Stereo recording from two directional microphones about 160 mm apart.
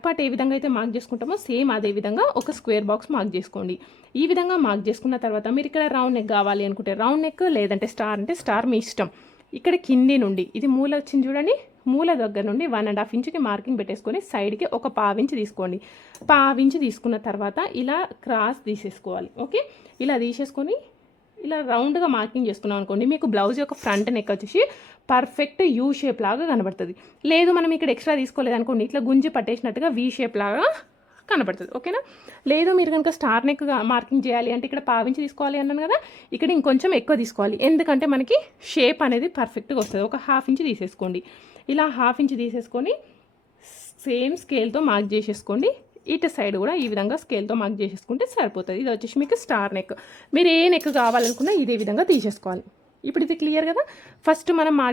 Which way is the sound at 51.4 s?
20° right (ahead or behind).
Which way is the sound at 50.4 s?
Centre (ahead or behind).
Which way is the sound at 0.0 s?
25° left (ahead or behind).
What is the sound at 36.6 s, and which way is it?
Speech, 15° left (ahead or behind).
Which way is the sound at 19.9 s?
25° left (ahead or behind).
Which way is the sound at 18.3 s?
30° left (ahead or behind).